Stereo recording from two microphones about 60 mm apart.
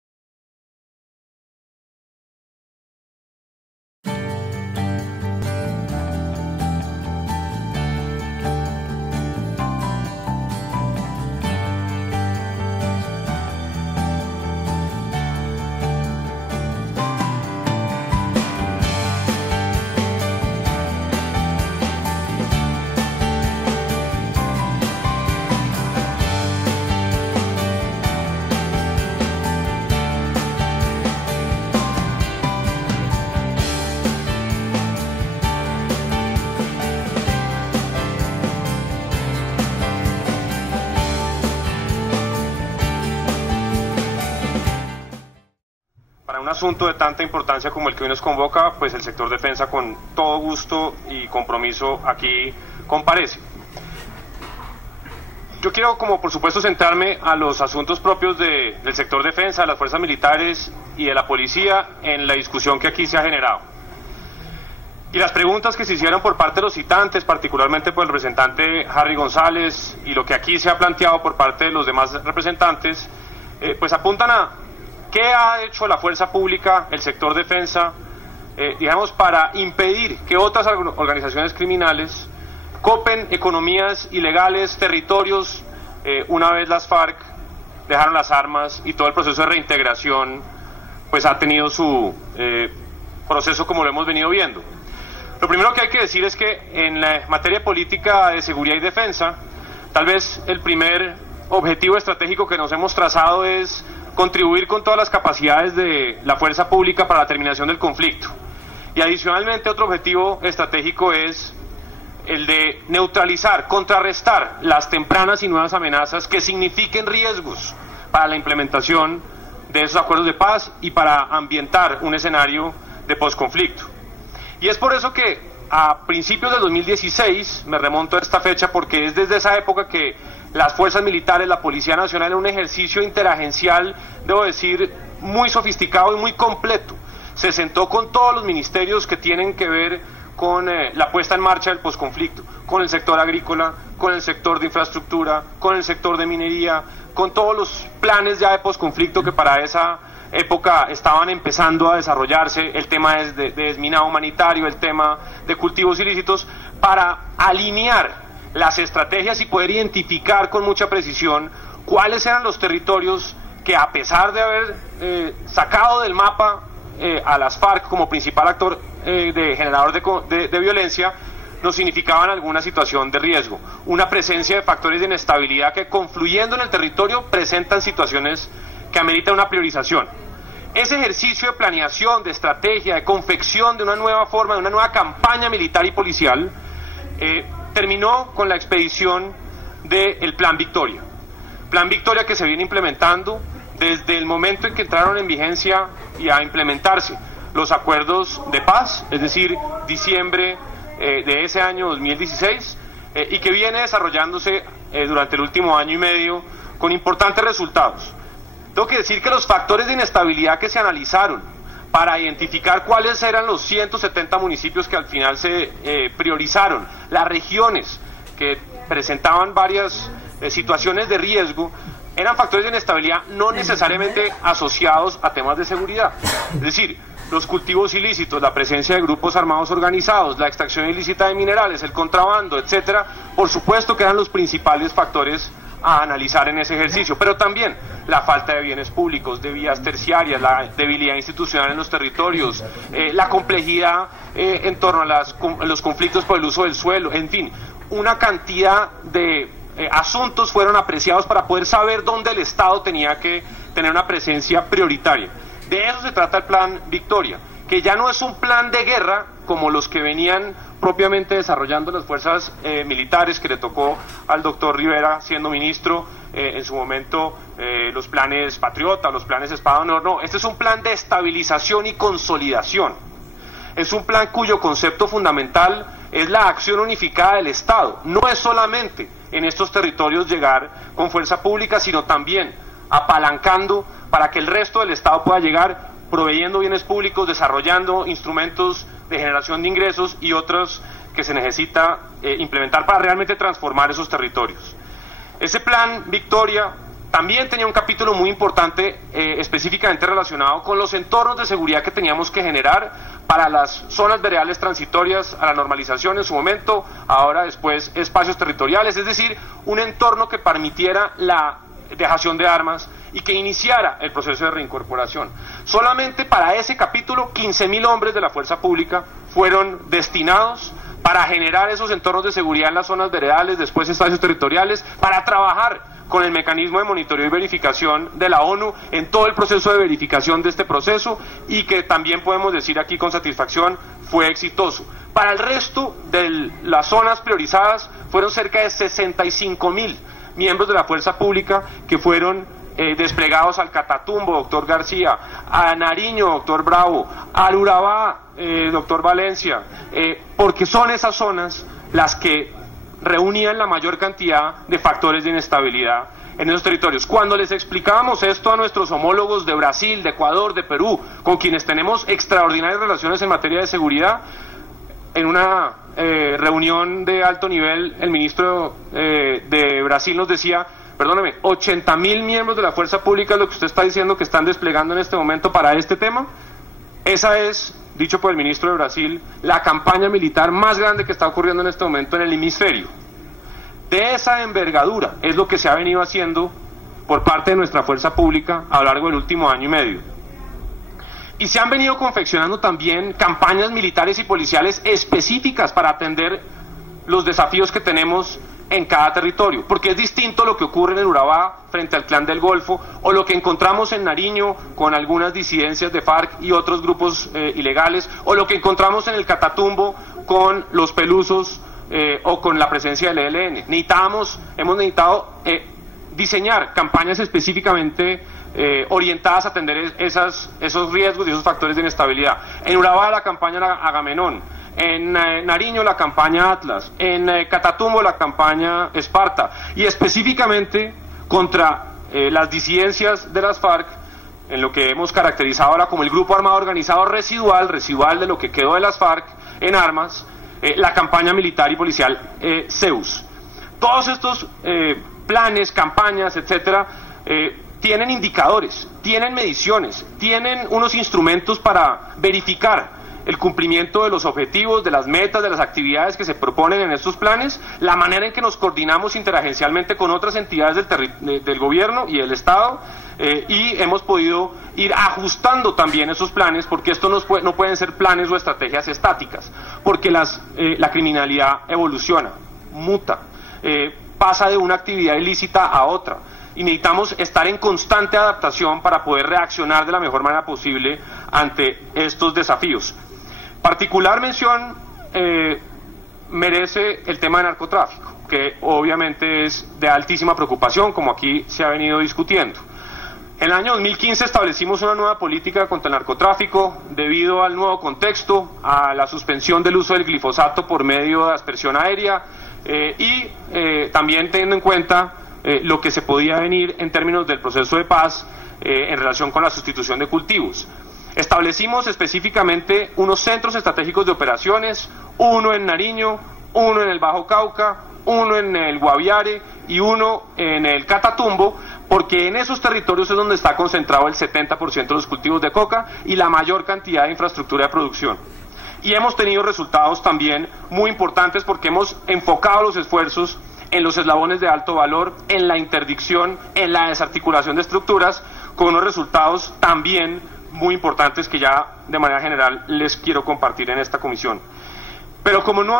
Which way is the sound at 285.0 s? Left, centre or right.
Right.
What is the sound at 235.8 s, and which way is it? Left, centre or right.
A man's voice, right.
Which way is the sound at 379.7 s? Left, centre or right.
Right.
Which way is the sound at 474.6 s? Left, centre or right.
Right.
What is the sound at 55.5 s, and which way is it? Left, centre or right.
A man's voice, right.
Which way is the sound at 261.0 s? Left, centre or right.
Right.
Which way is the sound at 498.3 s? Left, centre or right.
Right.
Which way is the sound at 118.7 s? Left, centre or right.
Right.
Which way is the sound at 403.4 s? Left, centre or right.
Right.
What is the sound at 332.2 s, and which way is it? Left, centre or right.
A man's voice, right.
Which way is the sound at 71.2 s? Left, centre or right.
Right.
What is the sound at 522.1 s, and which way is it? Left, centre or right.
A man's voice, right.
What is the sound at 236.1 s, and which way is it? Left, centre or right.
A man's voice, right.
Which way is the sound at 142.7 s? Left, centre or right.
Right.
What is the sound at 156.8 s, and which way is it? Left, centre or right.
A man's voice, right.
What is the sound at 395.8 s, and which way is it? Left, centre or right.
A man's voice, right.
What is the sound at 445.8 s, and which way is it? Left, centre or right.
A man's voice, right.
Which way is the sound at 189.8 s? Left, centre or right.
Right.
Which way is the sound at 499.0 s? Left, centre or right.
Right.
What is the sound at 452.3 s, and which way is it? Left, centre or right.
A man's voice, right.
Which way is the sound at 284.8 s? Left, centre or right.
Right.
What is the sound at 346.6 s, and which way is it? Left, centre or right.
A man's voice, right.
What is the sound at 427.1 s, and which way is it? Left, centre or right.
A man's voice, right.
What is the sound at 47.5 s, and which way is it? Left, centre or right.
A man's voice, right.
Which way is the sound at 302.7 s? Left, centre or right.
Right.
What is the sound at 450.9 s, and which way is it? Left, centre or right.
A man's voice, right.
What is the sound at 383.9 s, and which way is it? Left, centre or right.
A man's voice, right.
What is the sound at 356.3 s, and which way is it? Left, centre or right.
A man's voice, right.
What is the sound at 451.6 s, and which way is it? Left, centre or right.
A man's voice, right.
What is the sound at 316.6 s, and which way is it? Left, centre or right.
A man's voice, right.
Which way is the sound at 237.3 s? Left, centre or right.
Right.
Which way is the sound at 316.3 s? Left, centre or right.
Right.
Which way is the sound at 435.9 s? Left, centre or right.
Right.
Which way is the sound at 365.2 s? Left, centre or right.
Right.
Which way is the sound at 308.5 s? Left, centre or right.
Right.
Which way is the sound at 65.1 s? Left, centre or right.
Right.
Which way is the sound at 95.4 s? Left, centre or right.
Right.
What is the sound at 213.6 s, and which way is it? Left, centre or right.
A man's voice, right.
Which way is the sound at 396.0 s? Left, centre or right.
Right.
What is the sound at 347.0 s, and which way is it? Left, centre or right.
A man's voice, right.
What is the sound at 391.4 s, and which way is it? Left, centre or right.
A man's voice, right.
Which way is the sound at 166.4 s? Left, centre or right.
Right.